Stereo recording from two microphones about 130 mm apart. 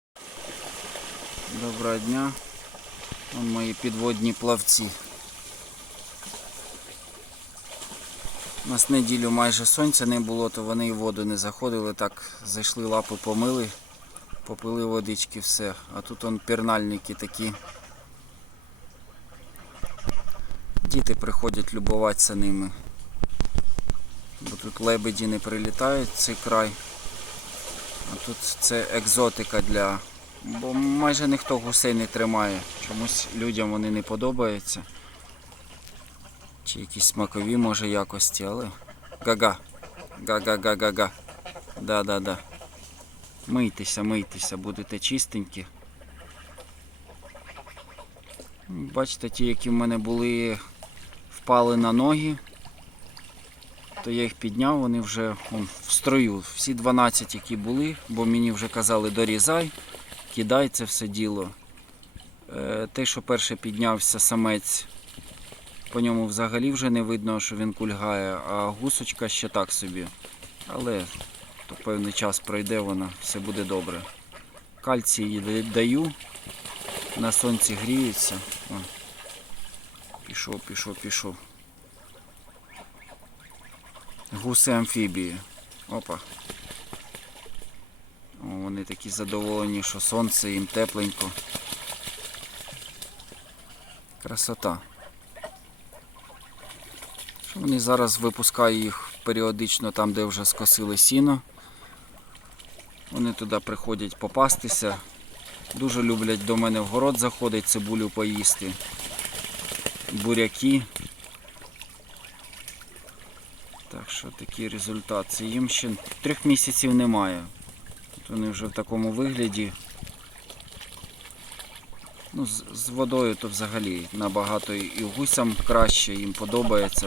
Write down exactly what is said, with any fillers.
Доброго дня. Вон мої підводні плавці. У нас неділю майже сонця не було, то вони і в воду не заходили, так зайшли, лапи помили, попили водички, все. А тут он пірнальники такі. Діти приходять любуватися ними. Бо тут лебеді не прилітають в цей край. А тут це екзотика для... Бо майже ніхто гусей не тримає. Чомусь людям вони не подобаються. Чи якісь смакові, може, якості, але... Га-га. Га-га-га-га-га. Да-да-да. Мийтеся, мийтеся, будете чистенькі. Бачите, ті, які в мене були, впали на ноги. То я їх підняв, вони вже вон, в строю. Всі дванадцять, які були, бо мені вже казали, дорізай, кидай це все діло. Е, те, що перше піднявся самець, по ньому взагалі вже не видно, що він кульгає, а гусочка ще так собі. Але то певний час пройде вона, все буде добре. Кальцій їй даю, на сонці гріються. О. Пішов, пішов, пішов. Гуси амфібії. Опа. О, вони такі задоволені, що сонце, їм тепленько. Красота. Вони зараз випускають їх періодично там, де вже скосили сіно. Вони туди приходять попастися. Дуже люблять до мене в город заходить, цибулю поїсти. Буряки. Так що такий результат. Це їм ще трьох місяців немає. От вони вже в такому вигляді. Ну, з, з водою то взагалі набагато і гусям краще, їм подобається.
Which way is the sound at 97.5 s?
15° left (ahead or behind).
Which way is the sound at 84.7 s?
10° left (ahead or behind).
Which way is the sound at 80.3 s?
10° left (ahead or behind).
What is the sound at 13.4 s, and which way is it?
Speech, 20° left (ahead or behind).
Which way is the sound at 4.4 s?
20° left (ahead or behind).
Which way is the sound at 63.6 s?
Centre (ahead or behind).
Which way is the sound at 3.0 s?
Centre (ahead or behind).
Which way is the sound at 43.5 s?
Centre (ahead or behind).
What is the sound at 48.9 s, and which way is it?
Speech, centre (ahead or behind).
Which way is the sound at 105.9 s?
Centre (ahead or behind).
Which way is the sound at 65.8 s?
Centre (ahead or behind).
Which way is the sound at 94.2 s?
15° left (ahead or behind).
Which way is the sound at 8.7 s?
15° left (ahead or behind).